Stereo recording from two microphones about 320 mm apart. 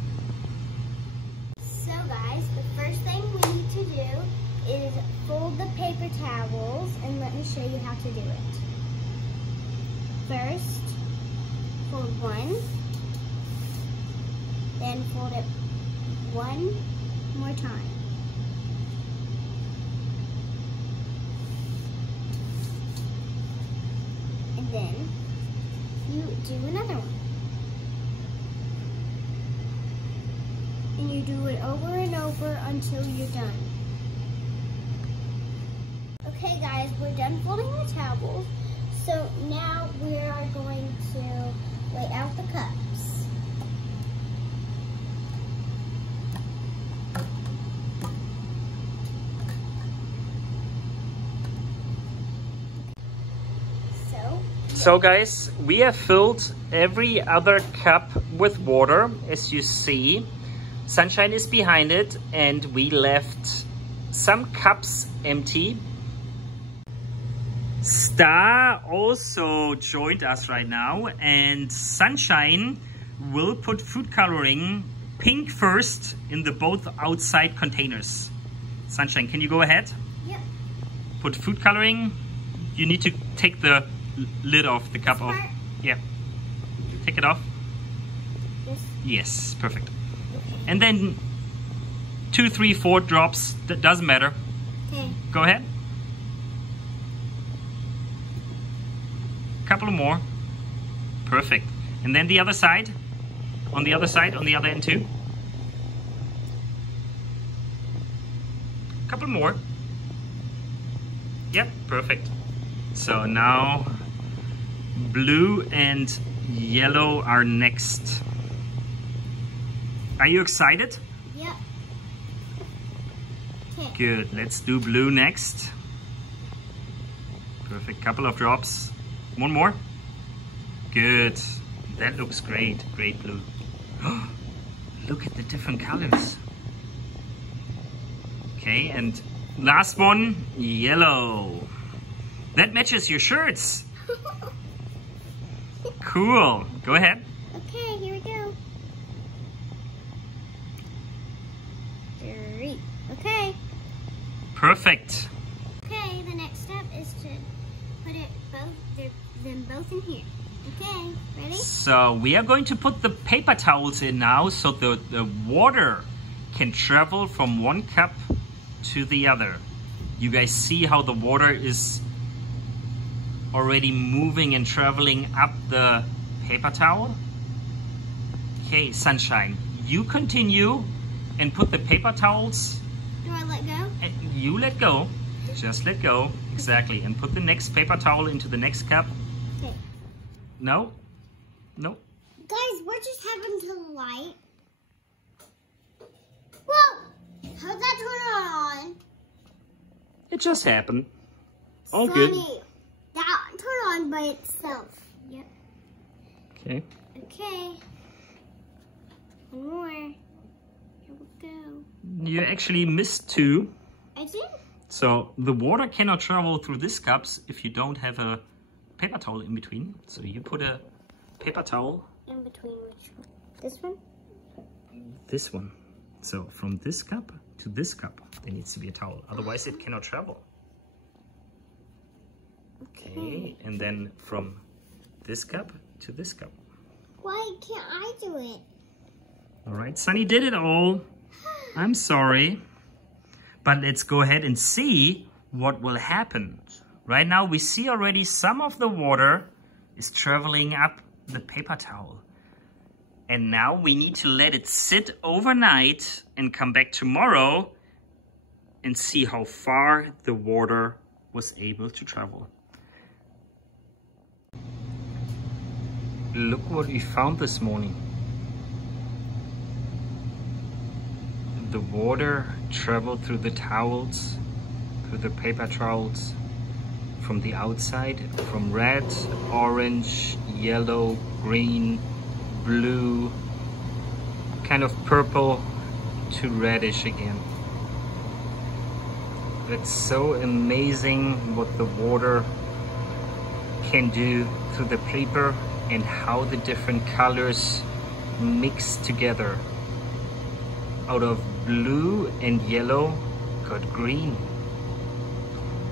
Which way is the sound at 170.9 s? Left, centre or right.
Centre.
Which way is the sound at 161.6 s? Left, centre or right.
Centre.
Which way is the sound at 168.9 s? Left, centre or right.
Centre.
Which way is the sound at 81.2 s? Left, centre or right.
Centre.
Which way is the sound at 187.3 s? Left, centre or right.
Centre.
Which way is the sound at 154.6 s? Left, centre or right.
Centre.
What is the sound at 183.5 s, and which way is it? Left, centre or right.
Speech, centre.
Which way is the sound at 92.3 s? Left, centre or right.
Centre.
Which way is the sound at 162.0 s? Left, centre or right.
Centre.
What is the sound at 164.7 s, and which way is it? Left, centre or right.
Speech, centre.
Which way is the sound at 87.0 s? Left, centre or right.
Centre.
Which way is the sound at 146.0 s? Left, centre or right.
Centre.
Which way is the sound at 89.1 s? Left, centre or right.
Centre.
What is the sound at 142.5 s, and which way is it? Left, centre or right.
A man's voice, centre.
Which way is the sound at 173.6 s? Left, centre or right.
Centre.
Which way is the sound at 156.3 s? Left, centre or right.
Centre.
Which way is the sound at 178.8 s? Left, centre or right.
Centre.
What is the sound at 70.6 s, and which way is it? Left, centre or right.
A man's voice, centre.